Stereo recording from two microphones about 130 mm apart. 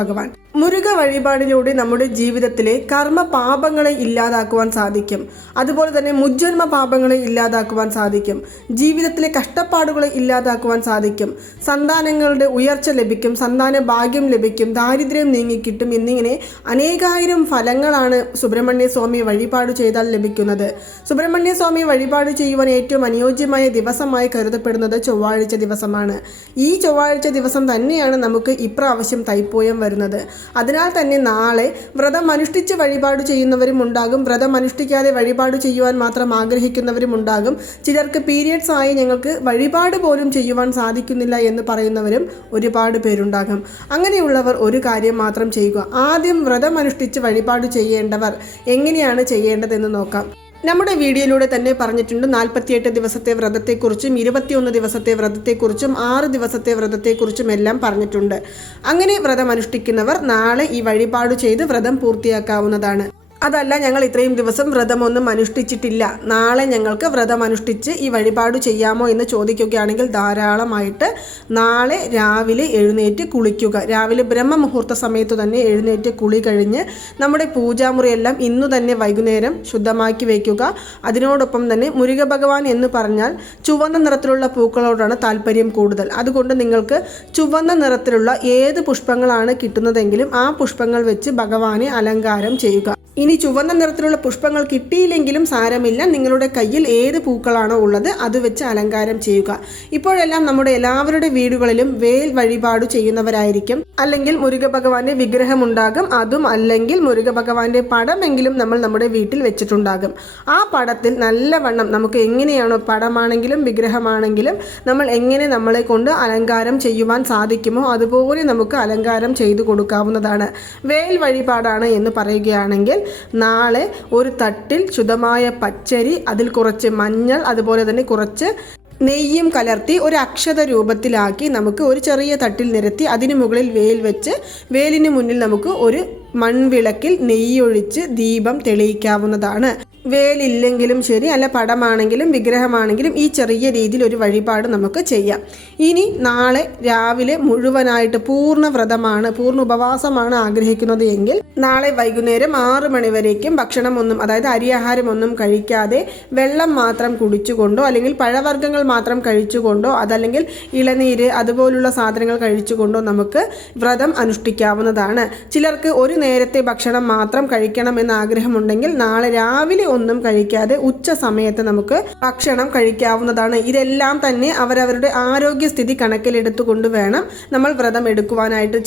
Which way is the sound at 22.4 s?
15° left (ahead or behind).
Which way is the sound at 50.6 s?
5° left (ahead or behind).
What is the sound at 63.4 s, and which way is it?
A woman's voice, 10° left (ahead or behind).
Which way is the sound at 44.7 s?
20° left (ahead or behind).